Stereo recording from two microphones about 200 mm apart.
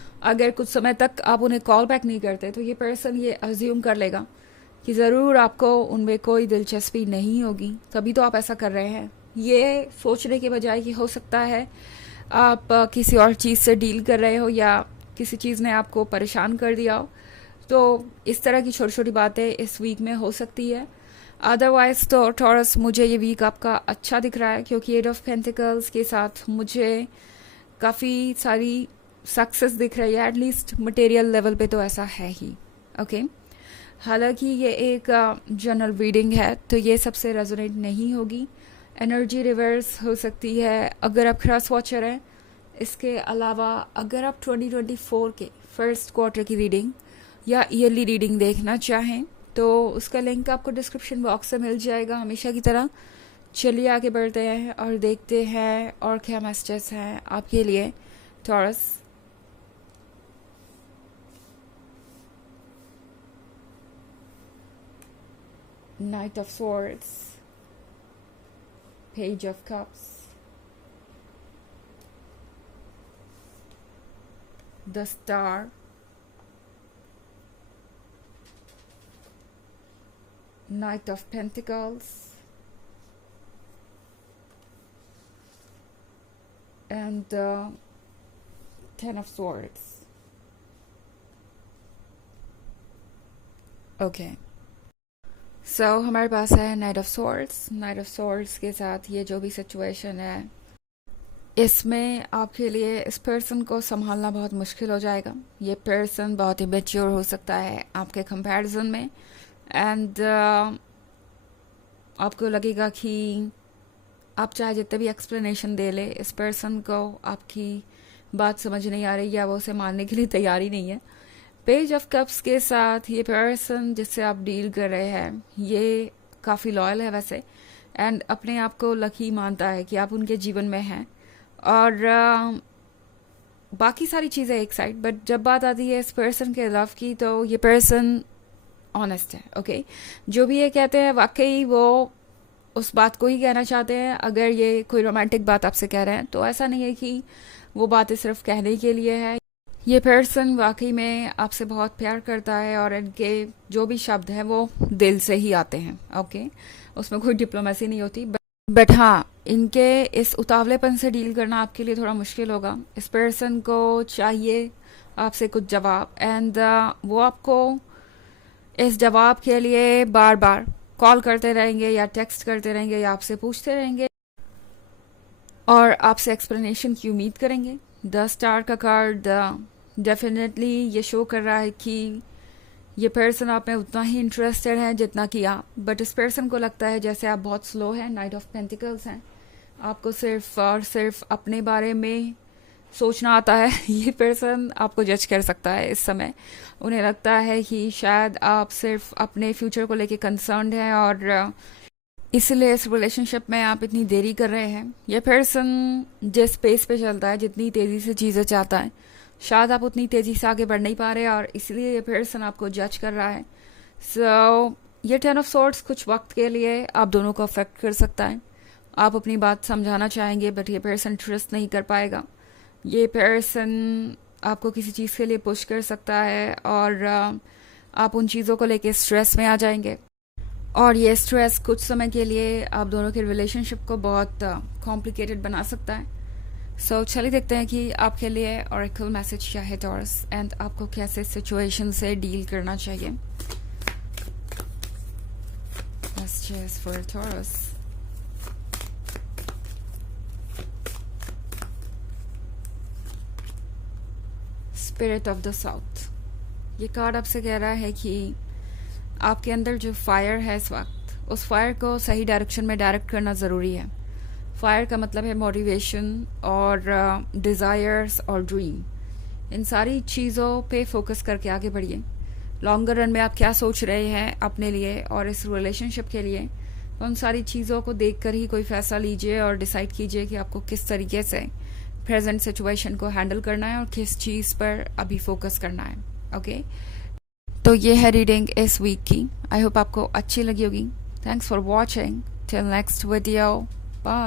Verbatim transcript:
अगर कुछ समय तक आप उन्हें कॉल बैक नहीं करते तो ये पर्सन ये अज्यूम कर लेगा कि ज़रूर आपको उनमें कोई दिलचस्पी नहीं होगी, तभी तो आप ऐसा कर रहे हैं। ये सोचने के बजाय कि हो सकता है आप किसी और चीज़ से डील कर रहे हो या किसी चीज़ ने आपको परेशान कर दिया हो, तो इस तरह की छोटी छोटी बातें इस वीक में हो सकती है। अदरवाइज तो टॉरस मुझे ये वीक आपका अच्छा दिख रहा है, क्योंकि एट ऑफ पेंटिकल्स के साथ मुझे काफ़ी सारी सक्सेस दिख रही है, एटलीस्ट मटेरियल लेवल पे तो ऐसा है ही। ओके, हालांकि ये एक जनरल रीडिंग है तो ये सबसे रेजोनेट नहीं होगी, एनर्जी रिवर्स हो सकती है अगर आप क्रॉस वॉचर हैं। इसके अलावा अगर आप ट्वेंटी ट्वेंटी फोर के फर्स्ट क्वार्टर की रीडिंग या ईयरली रीडिंग देखना चाहें तो उसका लिंक आपको डिस्क्रिप्शन बॉक्स में मिल जाएगा हमेशा की तरह। चलिए आगे बढ़ते हैं और देखते हैं और क्या मैसेजेस हैं आपके लिए taurus. Night of swords, page of cups, the star, Knight of Pentacles, and uh, Ten of Swords. Okay. So हमारे पास है Knight of Swords. Knight of Swords के साथ ये जो भी सिचुएशन है, इसमें आपके लिए इस पर्सन को संभालना बहुत मुश्किल हो जाएगा। ये पर्सन बहुत ही मैच्योर हो सकता है आपके कंपैरिजन में, एंड uh, आपको लगेगा कि आप चाहे जितने भी एक्सप्लेनेशन दे ले, इस पर्सन को आपकी बात समझ नहीं आ रही या वो उसे मानने के लिए तैयार ही नहीं है। पेज ऑफ कप्स के साथ ये पर्सन जिससे आप डील कर रहे हैं ये काफ़ी लॉयल है वैसे, एंड अपने आप को लकी मानता है कि आप उनके जीवन में हैं। और uh, बाकी सारी चीज़ें एक साइड, बट जब बात आती है इस पर्सन के लव की तो ये पर्सन ऑनेस्ट है। Okay okay? जो भी ये कहते हैं वाकई वो उस बात को ही कहना चाहते हैं। अगर ये कोई रोमांटिक बात आपसे कह रहे हैं तो ऐसा नहीं है कि वो बातें सिर्फ कहने के लिए है। ये पर्सन वाकई में आपसे बहुत प्यार करता है और इनके जो भी शब्द हैं वो दिल से ही आते हैं। Okay okay? उसमें कोई डिप्लोमेसी नहीं होती, बट हाँ इनके इस उतावलेपन से डील करना आपके लिए थोड़ा मुश्किल होगा। इस पर्सन को चाहिए आपसे कुछ जवाब, एंड uh, वो आपको इस जवाब के लिए बार बार कॉल करते रहेंगे या टेक्स्ट करते रहेंगे या आपसे पूछते रहेंगे और आपसे एक्सप्लेनेशन की उम्मीद करेंगे। द स्टार का कार्ड डेफिनेटली ये शो कर रहा है कि ये पर्सन आप में उतना ही इंटरेस्टेड है जितना कि आप, बट इस पर्सन को लगता है जैसे आप बहुत स्लो हैं। नाइट ऑफ पेंटिकल्स हैं, आपको सिर्फ और सिर्फ अपने बारे में सोचना आता है। ये पर्सन आपको जज कर सकता है इस समय। उन्हें लगता है कि शायद आप सिर्फ अपने फ्यूचर को लेके कंसर्न्ड हैं और इसलिए इस रिलेशनशिप में आप इतनी देरी कर रहे हैं। ये पर्सन जिस पेस पे चलता है, जितनी तेज़ी से चीज़ें चाहता है, शायद आप उतनी तेज़ी से आगे बढ़ नहीं पा रहे और इसलिए ये पर्सन आपको जज कर रहा है। सो so, ये टेन ऑफ सॉर्ड्स कुछ वक्त के लिए आप दोनों को अफेक्ट कर सकता है। आप अपनी बात समझाना चाहेंगे बट ये पर्सन ट्रस्ट नहीं कर पाएगा। ये पर्सन आपको किसी चीज़ के लिए पुश कर सकता है और आप उन चीज़ों को लेके स्ट्रेस में आ जाएंगे और ये स्ट्रेस कुछ समय के लिए आप दोनों के रिलेशनशिप को बहुत कॉम्प्लिकेटेड बना सकता है। सो so, चलिए देखते हैं कि आपके लिए ऑरेकल मैसेज क्या है टॉरस, एंड आपको कैसे सिचुएशन से डील करना चाहिए। Messages for taurus. Spirit of the south, ये कार्ड आपसे कह रहा है कि आपके अंदर जो फायर है इस वक्त, उस फायर को सही डायरेक्शन में डायरेक्ट करना ज़रूरी है। फायर का मतलब है मोटिवेशन और डिज़ायर्स uh, और ड्रीम। इन सारी चीज़ों पे फोकस करके आगे बढ़िए। लॉन्गर रन में आप क्या सोच रहे हैं अपने लिए और इस रिलेशनशिप के लिए, उन सारी चीज़ों को देखकर ही कोई फैसला लीजिए और डिसाइड कीजिए कि आपको किस तरीके से प्रेजेंट सिचुएशन को हैंडल करना है और किस चीज़ पर अभी फोकस करना है। Okay okay? तो ये है रीडिंग इस वीक की। आई होप आपको अच्छी लगी होगी। Thanks for watching. Till next video, bye.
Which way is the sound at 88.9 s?
35° left (ahead or behind).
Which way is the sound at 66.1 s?
35° left (ahead or behind).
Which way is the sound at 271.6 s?
50° left (ahead or behind).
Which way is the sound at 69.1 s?
40° left (ahead or behind).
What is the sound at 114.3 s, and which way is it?
A woman's voice, 55° left (ahead or behind).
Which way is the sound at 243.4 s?
15° left (ahead or behind).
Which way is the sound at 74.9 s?
50° left (ahead or behind).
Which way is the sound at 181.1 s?
55° left (ahead or behind).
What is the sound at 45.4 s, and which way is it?
A woman's voice, 50° left (ahead or behind).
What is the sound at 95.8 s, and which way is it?
A woman's voice, 50° left (ahead or behind).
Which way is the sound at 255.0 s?
50° left (ahead or behind).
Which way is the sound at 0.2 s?
55° left (ahead or behind).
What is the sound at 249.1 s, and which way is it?
Shuffling cards, 10° left (ahead or behind).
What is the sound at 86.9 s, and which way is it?
Speech, 45° left (ahead or behind).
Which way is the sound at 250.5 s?
10° left (ahead or behind).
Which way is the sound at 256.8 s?
55° left (ahead or behind).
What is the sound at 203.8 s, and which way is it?
A woman's voice, 60° left (ahead or behind).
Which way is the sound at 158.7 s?
55° left (ahead or behind).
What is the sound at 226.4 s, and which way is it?
A woman's voice, 60° left (ahead or behind).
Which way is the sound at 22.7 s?
55° left (ahead or behind).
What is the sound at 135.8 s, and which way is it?
A woman's voice, 55° left (ahead or behind).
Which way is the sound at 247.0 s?
55° left (ahead or behind).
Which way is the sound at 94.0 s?
40° left (ahead or behind).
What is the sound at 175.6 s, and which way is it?
Speech, 55° left (ahead or behind).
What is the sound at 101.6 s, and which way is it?
Speech, 55° left (ahead or behind).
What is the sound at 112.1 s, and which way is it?
Speech, 55° left (ahead or behind).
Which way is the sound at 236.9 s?
40° left (ahead or behind).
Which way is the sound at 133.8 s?
55° left (ahead or behind).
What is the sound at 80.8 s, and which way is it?
A woman's voice, 50° left (ahead or behind).